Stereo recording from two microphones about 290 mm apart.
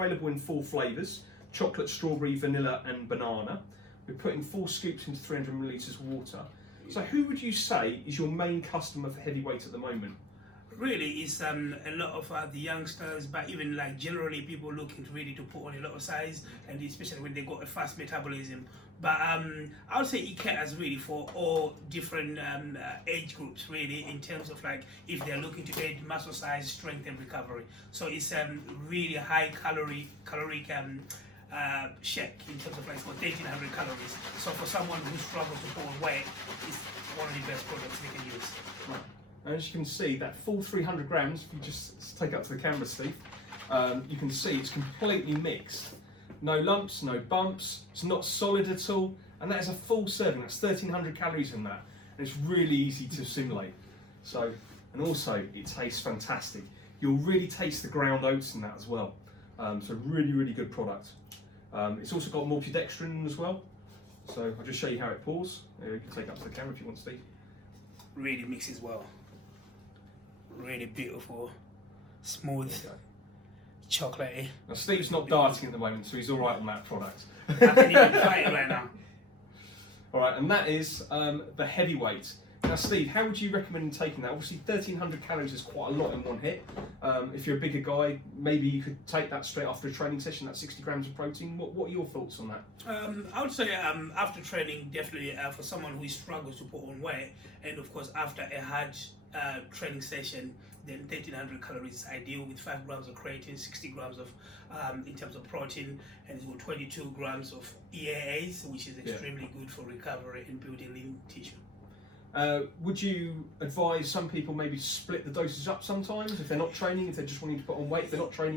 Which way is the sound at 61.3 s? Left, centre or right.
Centre.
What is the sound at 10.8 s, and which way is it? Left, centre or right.
Speech, centre.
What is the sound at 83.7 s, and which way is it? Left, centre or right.
Speech, centre.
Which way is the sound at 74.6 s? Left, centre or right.
Centre.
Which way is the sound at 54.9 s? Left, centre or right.
Centre.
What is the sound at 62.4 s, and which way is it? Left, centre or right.
Speech, centre.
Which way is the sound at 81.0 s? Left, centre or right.
Centre.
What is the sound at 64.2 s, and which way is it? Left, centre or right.
Speech, centre.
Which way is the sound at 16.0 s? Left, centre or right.
Centre.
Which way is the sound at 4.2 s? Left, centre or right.
Centre.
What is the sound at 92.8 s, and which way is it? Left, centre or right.
A man's voice, centre.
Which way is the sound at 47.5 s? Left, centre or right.
Centre.